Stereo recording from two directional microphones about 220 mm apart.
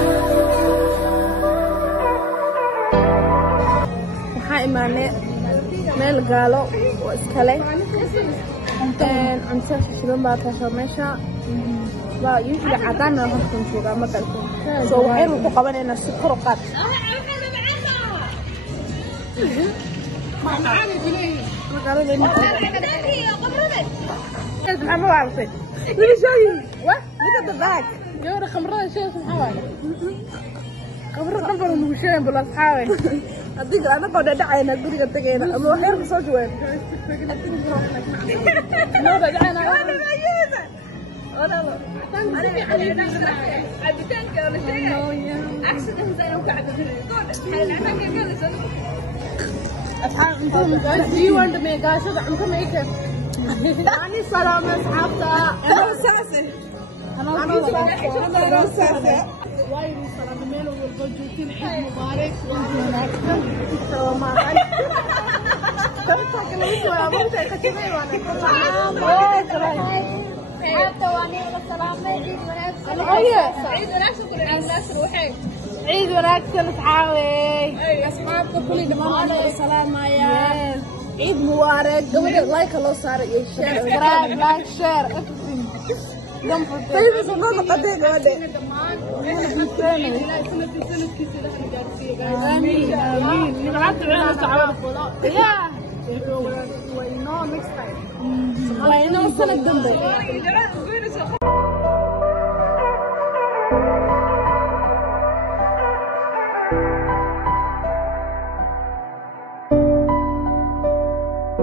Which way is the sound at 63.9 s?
15° left (ahead or behind).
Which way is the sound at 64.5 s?
30° left (ahead or behind).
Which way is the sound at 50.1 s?
20° right (ahead or behind).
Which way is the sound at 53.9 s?
10° left (ahead or behind).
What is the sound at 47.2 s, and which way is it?
Speech, 40° left (ahead or behind).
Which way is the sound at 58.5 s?
35° right (ahead or behind).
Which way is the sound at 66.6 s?
30° left (ahead or behind).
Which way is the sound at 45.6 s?
45° left (ahead or behind).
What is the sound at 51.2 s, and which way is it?
A woman's voice, 15° left (ahead or behind).